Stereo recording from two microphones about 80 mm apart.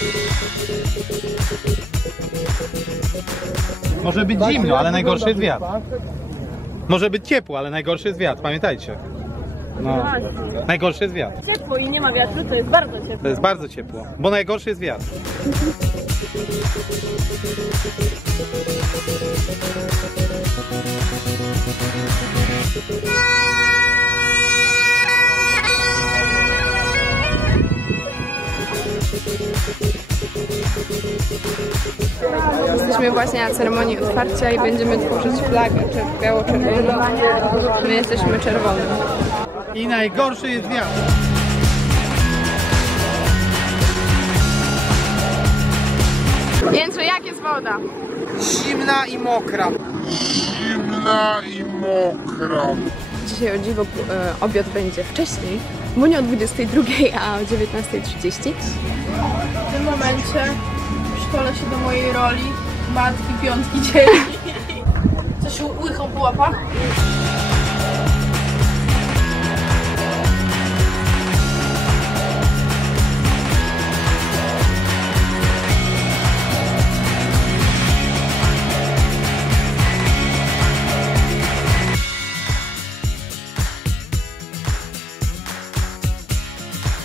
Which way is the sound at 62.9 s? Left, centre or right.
Centre.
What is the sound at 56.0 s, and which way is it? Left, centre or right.
Speech, centre.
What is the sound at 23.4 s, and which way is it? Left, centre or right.
Bagpipes, centre.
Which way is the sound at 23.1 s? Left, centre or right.
Centre.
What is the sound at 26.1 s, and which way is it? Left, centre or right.
Bagpipes, left.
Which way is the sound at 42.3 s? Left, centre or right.
Centre.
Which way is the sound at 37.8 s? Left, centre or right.
Centre.